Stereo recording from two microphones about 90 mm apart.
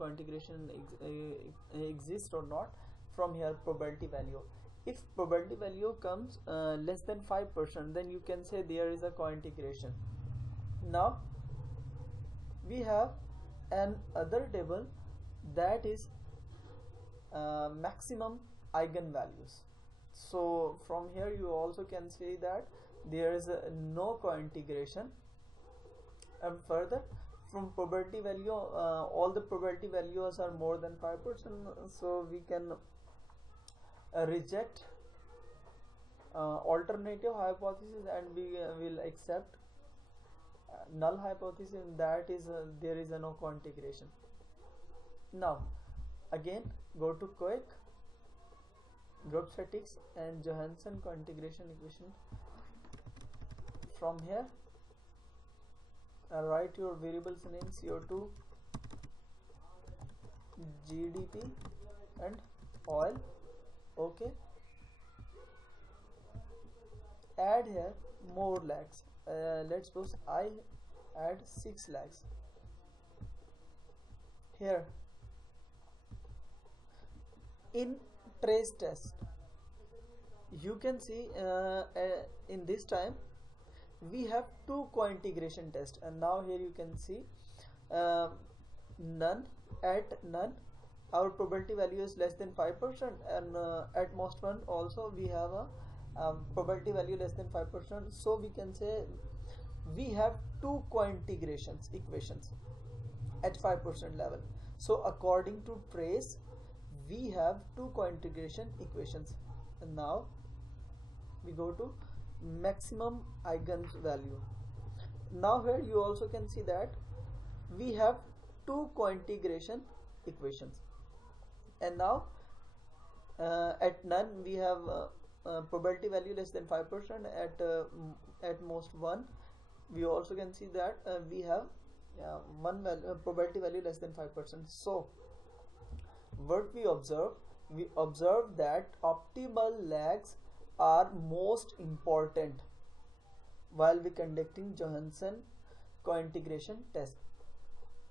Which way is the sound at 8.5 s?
50° left (ahead or behind).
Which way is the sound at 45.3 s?
45° left (ahead or behind).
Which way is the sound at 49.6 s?
10° left (ahead or behind).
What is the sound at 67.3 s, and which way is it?
Speech, 5° left (ahead or behind).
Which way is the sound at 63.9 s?
Centre (ahead or behind).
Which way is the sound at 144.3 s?
45° left (ahead or behind).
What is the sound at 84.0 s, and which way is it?
A woman's voice, 15° left (ahead or behind).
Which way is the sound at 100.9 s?
Centre (ahead or behind).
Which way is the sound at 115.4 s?
5° left (ahead or behind).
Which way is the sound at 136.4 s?
5° left (ahead or behind).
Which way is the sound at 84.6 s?
5° left (ahead or behind).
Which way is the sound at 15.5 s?
45° left (ahead or behind).